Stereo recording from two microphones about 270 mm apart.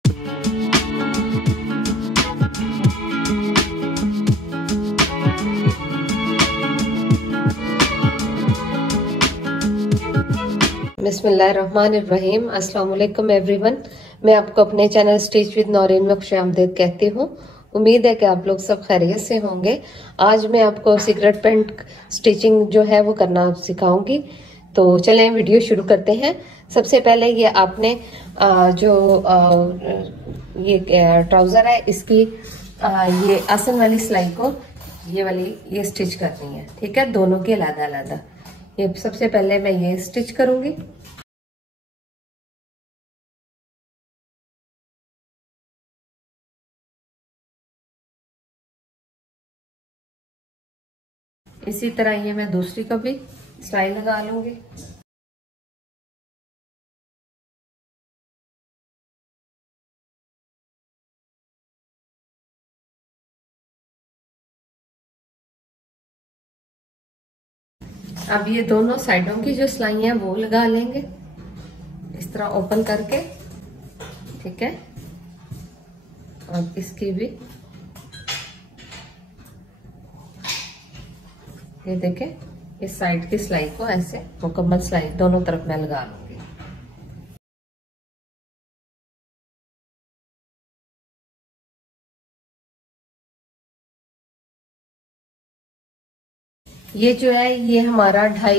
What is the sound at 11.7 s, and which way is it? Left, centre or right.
A woman's voice, centre.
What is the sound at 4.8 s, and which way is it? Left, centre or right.
Music, centre.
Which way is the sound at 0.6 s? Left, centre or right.
Centre.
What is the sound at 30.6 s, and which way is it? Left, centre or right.
A woman's voice, centre.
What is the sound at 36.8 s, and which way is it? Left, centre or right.
A woman's voice, centre.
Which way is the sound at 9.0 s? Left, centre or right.
Centre.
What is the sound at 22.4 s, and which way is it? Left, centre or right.
A woman's voice, centre.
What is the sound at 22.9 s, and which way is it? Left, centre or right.
A woman's voice, centre.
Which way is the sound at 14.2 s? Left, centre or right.
Centre.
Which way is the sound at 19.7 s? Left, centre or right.
Centre.